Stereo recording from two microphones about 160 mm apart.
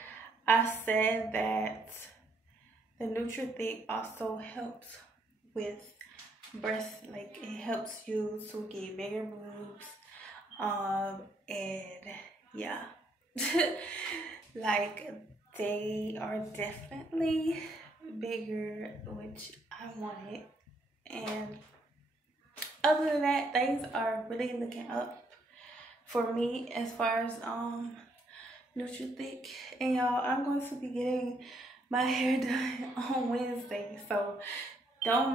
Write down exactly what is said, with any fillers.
I said that the NutriThick also helps with breast, like it helps you to get bigger boobs. Um, and yeah, like they are definitely bigger, which I wanted. And other than that, things are really looking up for me as far as um NutriThick. And y'all, I'm going to be getting my hair done on Wednesday, so don't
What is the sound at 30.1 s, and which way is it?
A woman's voice, 10° left (ahead or behind).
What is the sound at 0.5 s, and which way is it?
A woman's voice, 15° left (ahead or behind).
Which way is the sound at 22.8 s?
Centre (ahead or behind).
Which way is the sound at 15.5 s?
10° left (ahead or behind).